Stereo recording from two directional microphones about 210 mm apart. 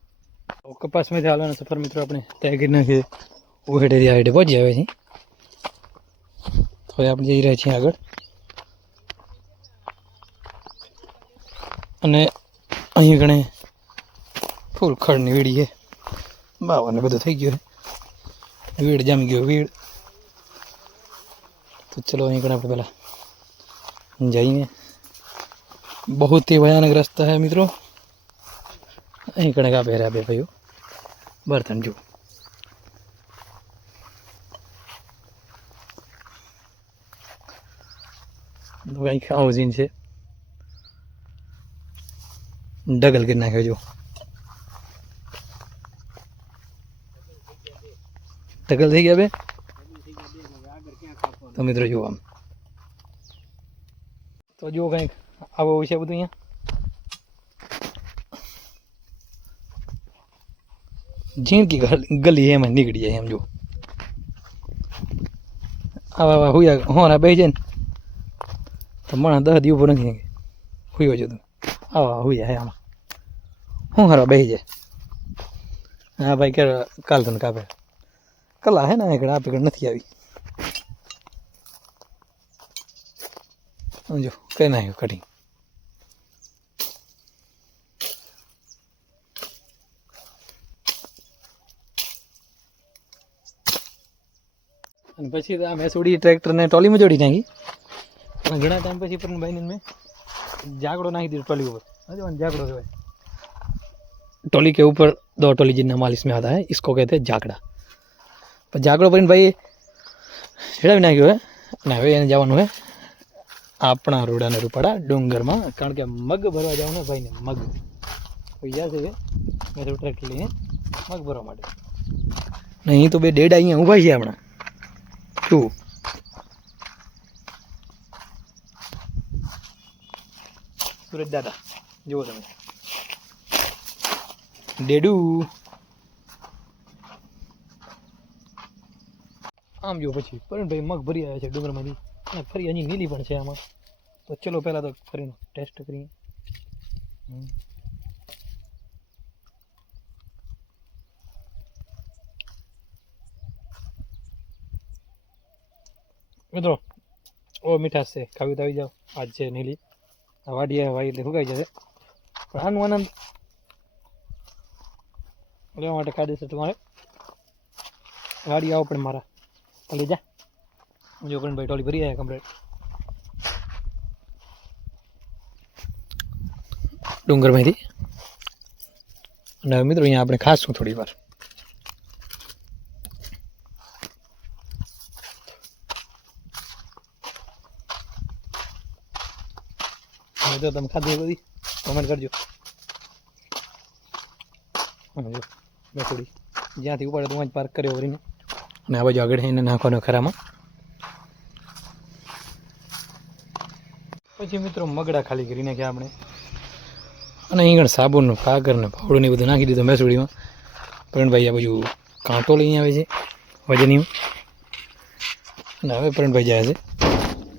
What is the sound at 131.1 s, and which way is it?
Speech, centre (ahead or behind).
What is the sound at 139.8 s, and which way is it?
Speech, 10° left (ahead or behind).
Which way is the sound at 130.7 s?
25° left (ahead or behind).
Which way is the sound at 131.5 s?
30° left (ahead or behind).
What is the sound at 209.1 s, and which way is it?
Speech, 30° right (ahead or behind).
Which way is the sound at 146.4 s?
45° left (ahead or behind).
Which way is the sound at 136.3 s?
15° right (ahead or behind).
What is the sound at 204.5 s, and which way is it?
Speech, 5° left (ahead or behind).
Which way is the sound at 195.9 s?
15° left (ahead or behind).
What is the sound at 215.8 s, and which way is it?
Speech, 10° right (ahead or behind).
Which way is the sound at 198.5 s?
15° right (ahead or behind).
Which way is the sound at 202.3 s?
Centre (ahead or behind).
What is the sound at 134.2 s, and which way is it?
Walk, 20° right (ahead or behind).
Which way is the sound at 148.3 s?
45° left (ahead or behind).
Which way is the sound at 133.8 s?
Centre (ahead or behind).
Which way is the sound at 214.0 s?
25° right (ahead or behind).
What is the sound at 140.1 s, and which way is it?
Speech, 25° left (ahead or behind).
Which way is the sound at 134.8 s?
5° right (ahead or behind).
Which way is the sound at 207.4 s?
20° right (ahead or behind).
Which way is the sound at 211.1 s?
20° right (ahead or behind).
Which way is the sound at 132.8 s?
30° left (ahead or behind).